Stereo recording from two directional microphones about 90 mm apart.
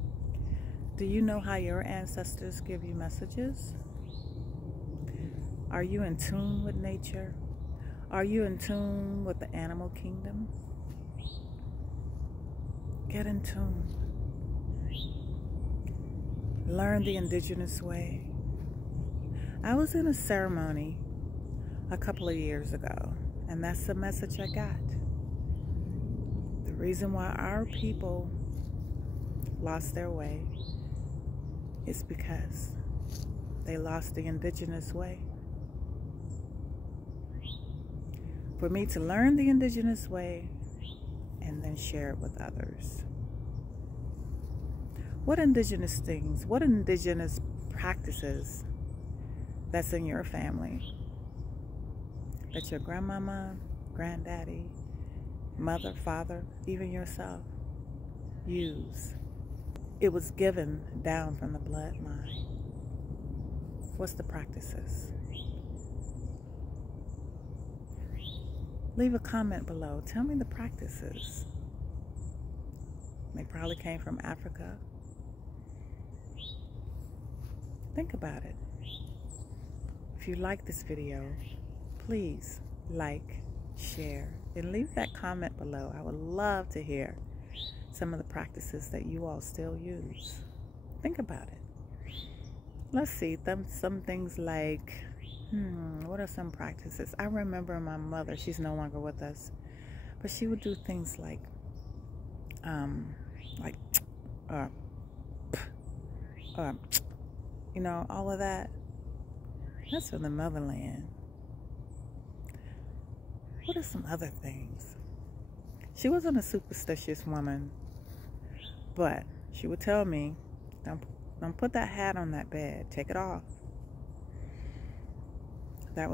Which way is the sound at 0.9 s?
20° right (ahead or behind).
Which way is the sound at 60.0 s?
25° right (ahead or behind).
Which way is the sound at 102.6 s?
20° right (ahead or behind).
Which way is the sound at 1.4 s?
10° right (ahead or behind).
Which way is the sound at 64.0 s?
20° right (ahead or behind).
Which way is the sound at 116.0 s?
25° right (ahead or behind).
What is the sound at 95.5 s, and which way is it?
Speech, 20° right (ahead or behind).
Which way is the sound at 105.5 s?
20° right (ahead or behind).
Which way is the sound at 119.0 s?
30° right (ahead or behind).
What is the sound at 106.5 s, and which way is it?
Speech, 20° right (ahead or behind).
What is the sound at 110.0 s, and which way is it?
Speech, 20° right (ahead or behind).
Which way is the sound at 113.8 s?
25° right (ahead or behind).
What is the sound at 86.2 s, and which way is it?
Speech, 30° right (ahead or behind).